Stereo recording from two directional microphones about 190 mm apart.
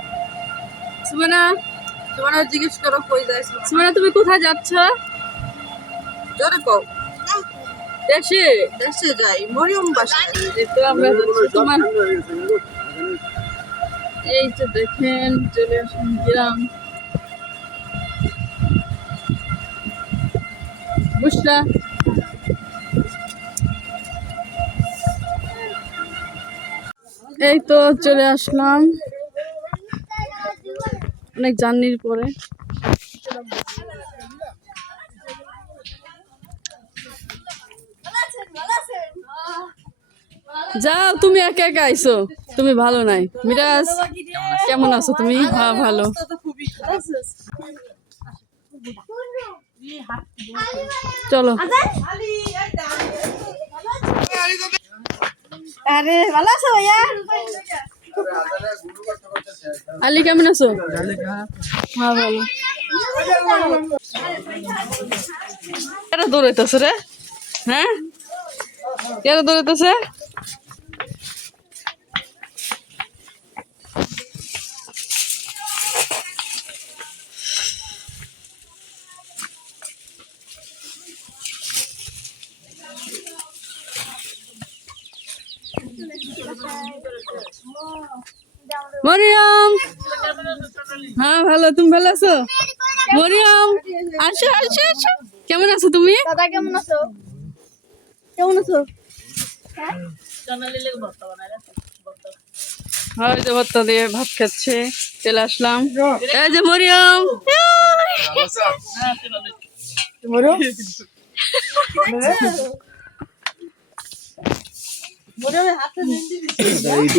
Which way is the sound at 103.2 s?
5° right (ahead or behind).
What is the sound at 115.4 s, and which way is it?
Speech, 45° left (ahead or behind).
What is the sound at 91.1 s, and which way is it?
Speech, 35° right (ahead or behind).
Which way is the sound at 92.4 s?
70° right (ahead or behind).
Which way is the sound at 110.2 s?
30° right (ahead or behind).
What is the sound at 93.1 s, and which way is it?
Speech, 35° right (ahead or behind).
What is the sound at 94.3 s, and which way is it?
A woman's voice, 40° right (ahead or behind).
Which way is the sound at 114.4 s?
20° right (ahead or behind).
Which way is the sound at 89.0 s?
20° right (ahead or behind).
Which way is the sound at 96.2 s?
20° left (ahead or behind).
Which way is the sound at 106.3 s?
15° right (ahead or behind).